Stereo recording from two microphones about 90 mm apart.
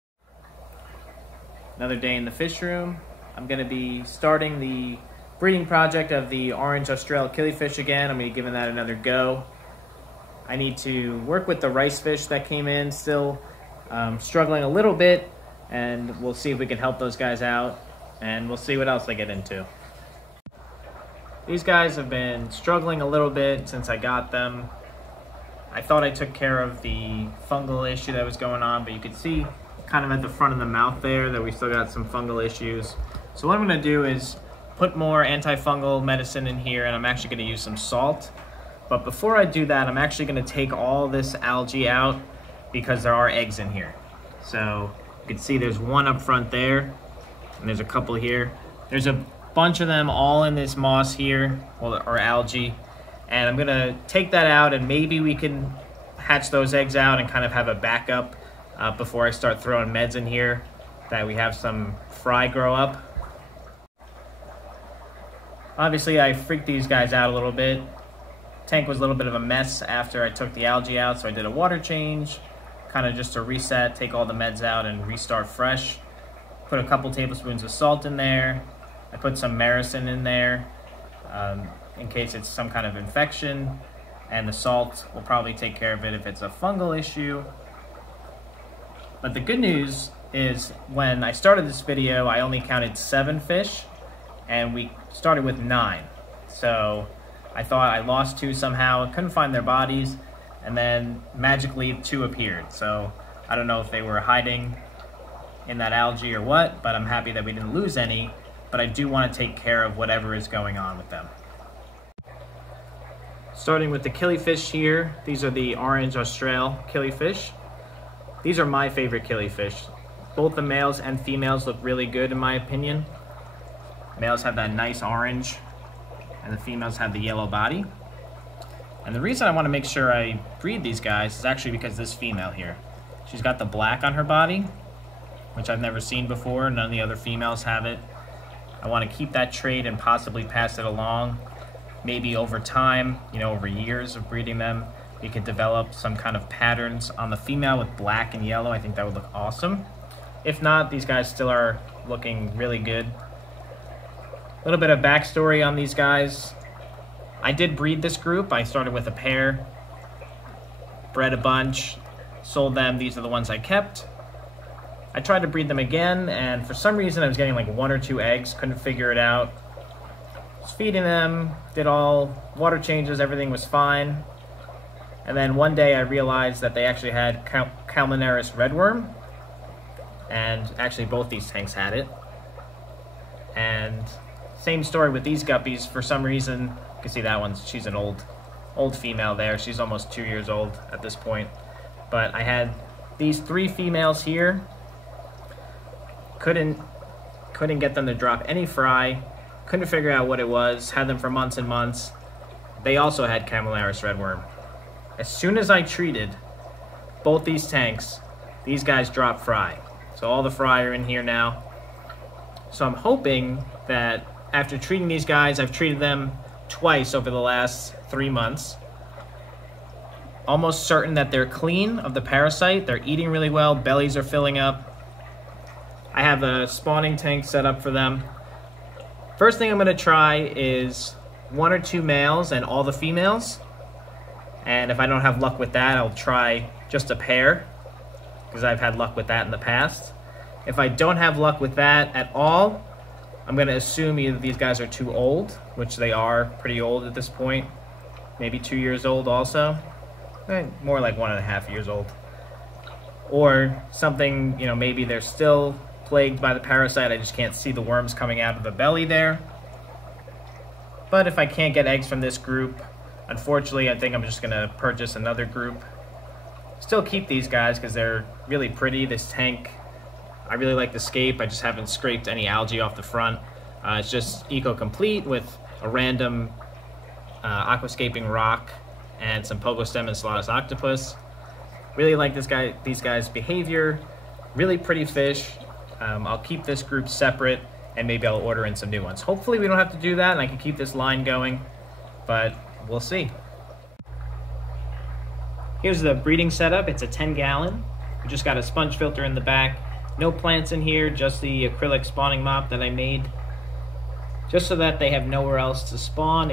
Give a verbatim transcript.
Another day in the fish room. I'm going to be starting the breeding project of the orange Austral killifish again. I'm going to be giving that another go. I need to work with the rice fish that came in, still um, struggling a little bit, and we'll see if we can help those guys out, and we'll see what else I get into. These guys have been struggling a little bit since I got them. I thought I took care of the fungal issue that was going on, but you could see kind of at the front of the mouth there that we still got some fungal issues. So what I'm going to do is put more antifungal medicine in here, and I'm actually going to use some salt. But before I do that, I'm actually going to take all this algae out because there are eggs in here. So you can see there's one up front there, and there's a couple here. There's a bunch of them all in this moss here, or algae. And I'm going to take that out, and maybe we can hatch those eggs out and kind of have a backup uh, before I start throwing meds in here, that we have some fry grow up. Obviously, I freaked these guys out a little bit. Tank was a little bit of a mess after I took the algae out, so I did a water change, kind of just to reset, take all the meds out and restart fresh. Put a couple tablespoons of salt in there. I put some Maricin in there um, in case it's some kind of infection, and the salt will probably take care of it if it's a fungal issue. But the good news is when I started this video, I only counted seven fish, and we started with nine. So I thought I lost two somehow, I couldn't find their bodies, and then magically two appeared. So I don't know if they were hiding in that algae or what, but I'm happy that we didn't lose any, but I do want to take care of whatever is going on with them. Starting with the killifish here, these are the orange Austral killifish. These are my favorite killifish. Both the males and females look really good in my opinion. Males have that nice orange, and the females have the yellow body. And the reason I want to make sure I breed these guys is actually because this female here. She's got the black on her body, which I've never seen before. None of the other females have it. I want to keep that trait and possibly pass it along. Maybe over time, you know, over years of breeding them, we could develop some kind of patterns on the female with black and yellow. I think that would look awesome. If not, these guys still are looking really good. A little bit of backstory on these guys. I did breed this group. I started with a pair. Bred a bunch, sold them. These are the ones I kept. I tried to breed them again, and for some reason I was getting like one or two eggs, couldn't figure it out. Was feeding them, did all water changes, everything was fine. And then one day I realized that they actually had Cal Calmaneris redworm, and actually both these tanks had it. And same story with these guppies. For some reason, you can see that one, she's an old, old female there. She's almost two years old at this point. But I had these three females here. Couldn't, couldn't get them to drop any fry. Couldn't figure out what it was. Had them for months and months. They also had Calmaneris redworm. As soon as I treated both these tanks, these guys dropped fry. So all the fry are in here now. So I'm hoping that after treating these guys, I've treated them twice over the last three months. Almost certain that they're clean of the parasite. They're eating really well. Bellies are filling up. I have a spawning tank set up for them. First thing I'm going to try is one or two males and all the females. And if I don't have luck with that, I'll try just a pair, because I've had luck with that in the past. If I don't have luck with that at all, I'm going to assume either these guys are too old, which they are pretty old at this point. Maybe two years old also. More like one and a half years old. Or something, you know, maybe they're still plagued by the parasite. I just can't see the worms coming out of the belly there. But if I can't get eggs from this group, unfortunately, I think I'm just going to purchase another group. Still keep these guys because they're really pretty. This tank, I really like the scape. I just haven't scraped any algae off the front. Uh, it's just eco-complete with a random uh, aquascaping rock and some Pogostem and Salatus octopus. Really like this guy, these guys' behavior. Really pretty fish. Um, I'll keep this group separate, and maybe I'll order in some new ones. Hopefully we don't have to do that, and I can keep this line going, but we'll see. Here's the breeding setup. It's a ten gallon. We just got a sponge filter in the back. No plants in here, just the acrylic spawning mop that I made, just so that they have nowhere else to spawn.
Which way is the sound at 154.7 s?
5° left (ahead or behind).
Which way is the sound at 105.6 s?
30° left (ahead or behind).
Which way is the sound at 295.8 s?
15° left (ahead or behind).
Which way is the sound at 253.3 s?
15° left (ahead or behind).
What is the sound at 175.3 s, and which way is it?
Speech, 20° left (ahead or behind).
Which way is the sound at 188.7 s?
5° left (ahead or behind).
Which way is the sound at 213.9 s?
Centre (ahead or behind).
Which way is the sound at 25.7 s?
15° left (ahead or behind).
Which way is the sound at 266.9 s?
15° left (ahead or behind).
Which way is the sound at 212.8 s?
10° left (ahead or behind).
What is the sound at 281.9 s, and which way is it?
Speech, 15° left (ahead or behind).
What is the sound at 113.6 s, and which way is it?
Speech, 15° left (ahead or behind).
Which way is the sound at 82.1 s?
20° left (ahead or behind).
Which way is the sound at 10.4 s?
35° left (ahead or behind).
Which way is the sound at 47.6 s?
5° right (ahead or behind).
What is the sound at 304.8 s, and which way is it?
Speech, 10° left (ahead or behind).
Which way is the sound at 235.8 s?
Centre (ahead or behind).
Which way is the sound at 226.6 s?
20° right (ahead or behind).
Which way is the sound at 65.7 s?
20° left (ahead or behind).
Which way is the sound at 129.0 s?
Centre (ahead or behind).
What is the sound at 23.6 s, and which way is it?
Speech, 10° left (ahead or behind).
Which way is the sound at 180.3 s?
20° left (ahead or behind).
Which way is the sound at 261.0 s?
Centre (ahead or behind).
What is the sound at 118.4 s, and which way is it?
A man's voice, 20° left (ahead or behind).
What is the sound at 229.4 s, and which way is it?
Speech, 5° left (ahead or behind).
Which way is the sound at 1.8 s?
20° left (ahead or behind).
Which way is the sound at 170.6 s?
20° left (ahead or behind).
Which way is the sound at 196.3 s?
5° left (ahead or behind).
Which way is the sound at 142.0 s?
5° left (ahead or behind).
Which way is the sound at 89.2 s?
20° left (ahead or behind).